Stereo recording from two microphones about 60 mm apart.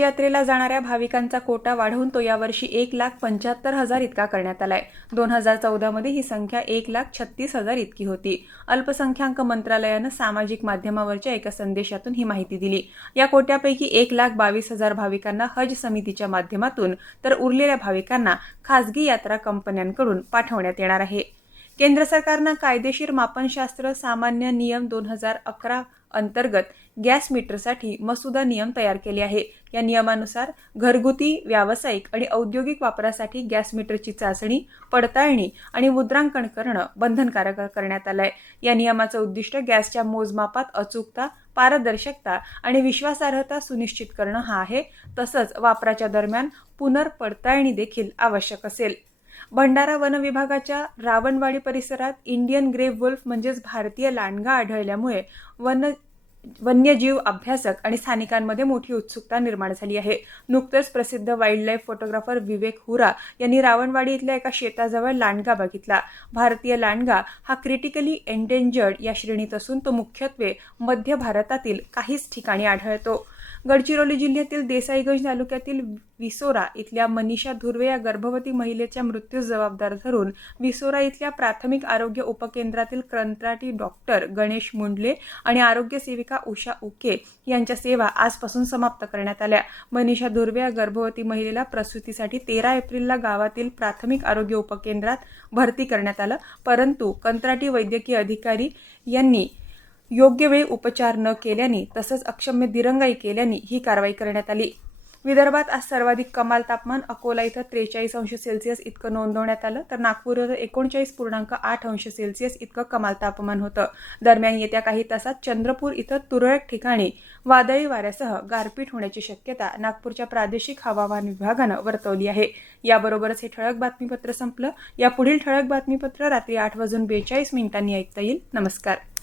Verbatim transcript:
यात्रेला जाणाऱ्या भाविकांचा कोटा वाढवून तो यावर्षी एक लाख पंच्याहत्तर हजार इतका करण्यात आलाय। दोन हजार चौदा मध्ये ही संख्या एक लाख छत्तीस हजार इतकी होती। अल्पसंख्याक मंत्रालयानं सामाजिक माध्यमावरच्या एका संदेशातून ही माहिती दिली। या कोट्यापैकी एक लाख बावीस हजार भाविकांना हज समितीच्या माध्यमातून तर उरलेल्या भाविकांना खासगी यात्रा कंपन्यांकडून पाठवण्यात येणार आहे। केंद्र सरकारनं कायदेशीर मापनशास्त्र सामान्य नियम दोन हजार अकरा अंतर्गत गॅस मीटरसाठी मसुदा नियम तयार केले आहे। या नियमानुसार घरगुती, व्यावसायिक आणि औद्योगिक वापरासाठी गॅस मीटरची चाचणी, पडताळणी आणि मुद्रांकन करणं बंधनकारक करण्यात आलंय। या नियमाचं उद्दिष्ट गॅसच्या मोजमापात अचूकता, पारदर्शकता आणि विश्वासार्हता सुनिश्चित करणं हा आहे। तसंच वापराच्या दरम्यान पुनर्पडताळणी देखील आवश्यक असेल। भंडारा वन विभागाच्या रावणवाडी परिसरात इंडियन ग्रे वुल्फ म्हणजेच भारतीय लांडगा आढळल्यामुळे वन वन्यजीव अभ्यासक आणि स्थानिकांमध्ये मोठी उत्सुकता निर्माण झाली आहे। नुकतेच प्रसिद्ध वाईल्ड लाईफ फोटोग्राफर विवेक हुरा यांनी रावणवाडी इथल्या एका शेताजवळ लांडगा बघितला। भारतीय लांडगा हा क्रिटिकली एंडेंजर्ड या श्रेणीत असून तो मुख्यत्वे मध्य भारतातील काहीच ठिकाणी आढळतो। गडचिरोली जिल्ह्यातील देसाईगंज तालुक्यातील विसोरा इथल्या मनीषा धुर्वे या गर्भवती महिलेच्या मृत्यूस जबाबदार धरून विसोरा इथल्या प्राथमिक आरोग्य उपकेंद्रातील कंत्राटी डॉक्टर गणेश मुंडले आणि आरोग्य सेविका उषा उके यांच्या सेवा आजपासून समाप्त करण्यात आल्या। मनीषा धुर्वे या गर्भवती महिलेला प्रसूतीसाठी तेरा एप्रिलला गावातील प्राथमिक आरोग्य उपकेंद्रात भरती करण्यात आलं, परंतु कंत्राटी वैद्यकीय अधिकारी यांनी योग्य वेळी उपचार न केल्याने तसंच अक्षम्य दिरंगाई केल्याने ही कारवाई करण्यात आली। विदर्भात आज सर्वाधिक कमाल तापमान अकोला इथं त्रेचाळीस अंश सेल्सिअस इतकं नोंदवण्यात आलं, तर नागपूर इथं एकोणचाळीस पूर्णांक आठ अंश सेल्सिअस इतकं कमाल तापमान होतं। दरम्यान येत्या काही तासात चंद्रपूर इथं तुरळक ठिकाणी वादळी वाऱ्यासह गारपीट होण्याची शक्यता नागपूरच्या प्रादेशिक हवामान विभागानं वर्तवली आहे। याबरोबरच हे ठळक बातमीपत्र संपलं। या पुढील ठळक बातमीपत्र रात्री आठ वाजून बेचाळीस मिनिटांनी ऐकता येईल। नमस्कार।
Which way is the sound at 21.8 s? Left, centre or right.
Right.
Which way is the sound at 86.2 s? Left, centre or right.
Right.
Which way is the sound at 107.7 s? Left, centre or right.
Right.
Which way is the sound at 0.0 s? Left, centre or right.
Right.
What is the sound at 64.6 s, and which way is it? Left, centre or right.
Speech, right.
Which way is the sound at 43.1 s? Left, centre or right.
Right.